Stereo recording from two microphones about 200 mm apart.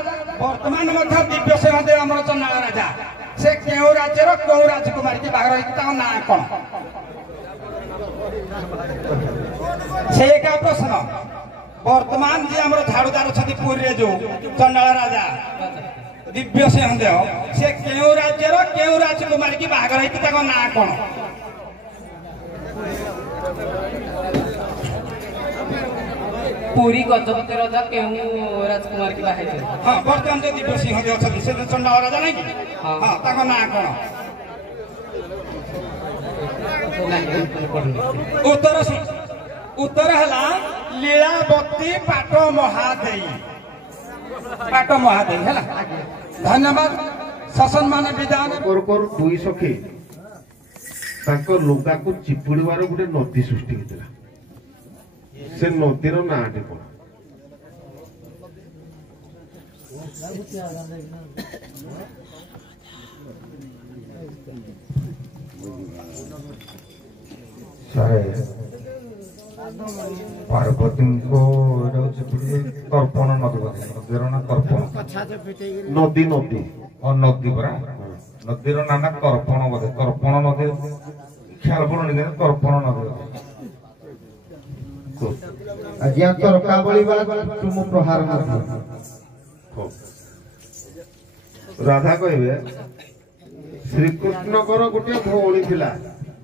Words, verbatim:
वर्तमान मध्य दिव्य सेना देव आम चंदाल राजा से क्यों राज्यर क्यों राजकुमारी की बाहर ना कौन से क्या प्रश्न वर्तमान जी आम झाड़ूदार अच्छा पुरी जो चंडाल राजा दिव्य सिंह देव से क्यों राज्यर क्यों राजकुमारी की बाहर ना कौन पूरी गजपति राजा क्यों राजकुमार की बाहर हाँ बर्तमान जो दिव्य सिंह देव अच्छा से चंडाल राजा नहीं हाँ हाँ ना कौन उत्तर उत्तर है लीलावती पाट महादेई पाट महादेई है धन्यवाद शासन मान विधान दुई सखी लुगा को चिपुड़ार गोटे नदी सृष्टि होता से नदीर नाटी कौन पार्वती को तर्पण नदी ना तर्पण नदी नदी और नदी परा नदी नाना तर्पण बोधे तर्पण नदी ख्याल पड़े तर्पण नदी आज्ञा तरकावली तुम प्रहार राधा कहे श्रीकृष्ण गोटे भौणी थिला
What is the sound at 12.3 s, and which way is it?
A man's voice, 20° left (ahead or behind).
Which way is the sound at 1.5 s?
20° right (ahead or behind).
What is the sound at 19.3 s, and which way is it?
A man's voice, 25° left (ahead or behind).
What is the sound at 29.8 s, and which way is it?
A man's voice, 25° left (ahead or behind).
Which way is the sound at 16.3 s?
25° left (ahead or behind).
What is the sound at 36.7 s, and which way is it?
Chatter, 55° right (ahead or behind).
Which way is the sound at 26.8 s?
25° left (ahead or behind).